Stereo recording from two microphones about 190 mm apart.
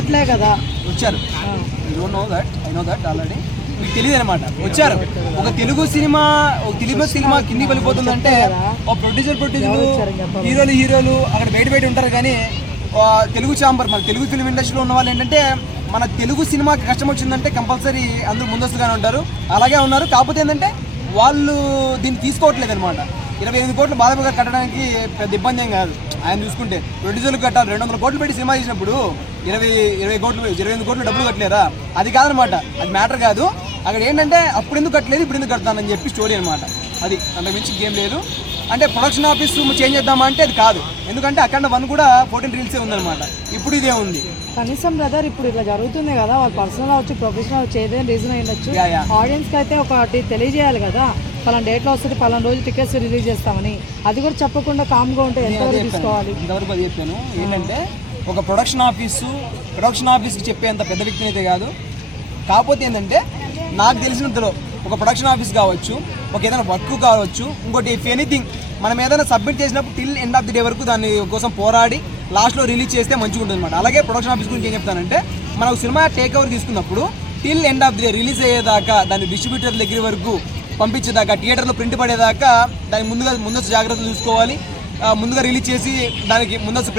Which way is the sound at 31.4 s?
20° right (ahead or behind).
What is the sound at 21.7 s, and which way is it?
Speech, 25° right (ahead or behind).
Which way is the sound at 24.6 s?
25° right (ahead or behind).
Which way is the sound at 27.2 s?
20° right (ahead or behind).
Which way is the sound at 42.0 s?
20° right (ahead or behind).